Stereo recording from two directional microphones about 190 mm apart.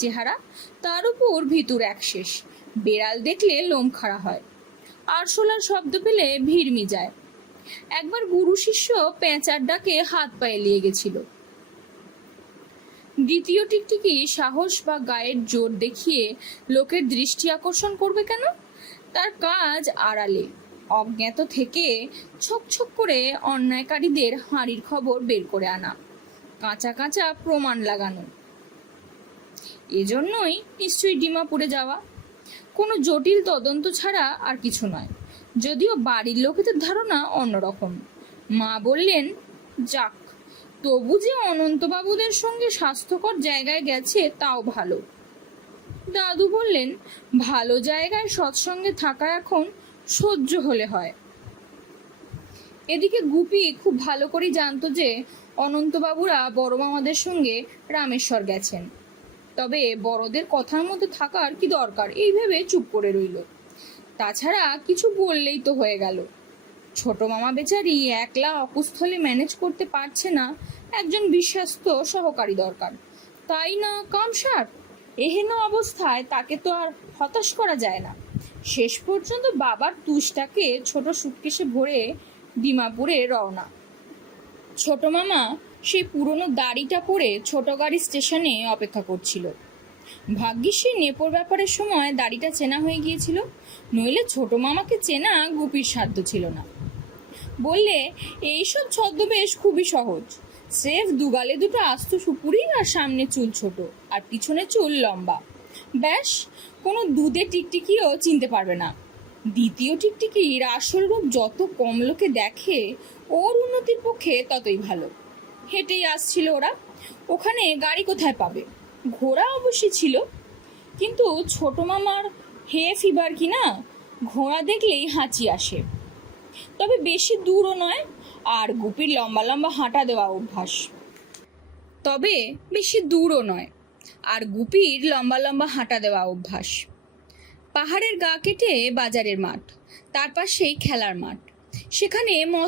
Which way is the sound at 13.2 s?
50° right (ahead or behind).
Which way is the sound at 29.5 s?
50° right (ahead or behind).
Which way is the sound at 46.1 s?
45° right (ahead or behind).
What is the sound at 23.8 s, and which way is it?
A woman's voice, 50° right (ahead or behind).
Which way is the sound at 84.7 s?
40° right (ahead or behind).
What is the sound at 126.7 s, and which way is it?
Speech, 35° right (ahead or behind).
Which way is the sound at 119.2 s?
40° right (ahead or behind).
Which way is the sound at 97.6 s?
45° right (ahead or behind).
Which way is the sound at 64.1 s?
50° right (ahead or behind).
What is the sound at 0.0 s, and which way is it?
Speech, 50° right (ahead or behind).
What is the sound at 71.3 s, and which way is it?
A woman's voice, 45° right (ahead or behind).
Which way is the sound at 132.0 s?
55° right (ahead or behind).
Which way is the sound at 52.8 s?
45° right (ahead or behind).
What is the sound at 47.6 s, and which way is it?
Speech, 45° right (ahead or behind).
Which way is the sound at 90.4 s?
40° right (ahead or behind).